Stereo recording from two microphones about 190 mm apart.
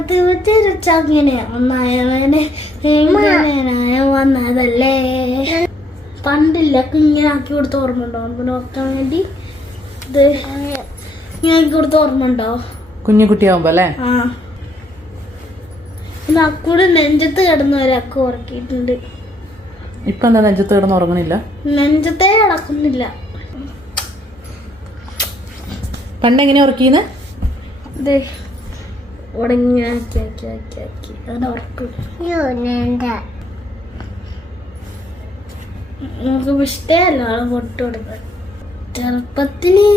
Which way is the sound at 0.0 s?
30° left (ahead or behind).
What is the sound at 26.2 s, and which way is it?
A woman's voice, 25° right (ahead or behind).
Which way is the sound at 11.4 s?
30° left (ahead or behind).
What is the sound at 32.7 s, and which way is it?
A child's voice, 5° right (ahead or behind).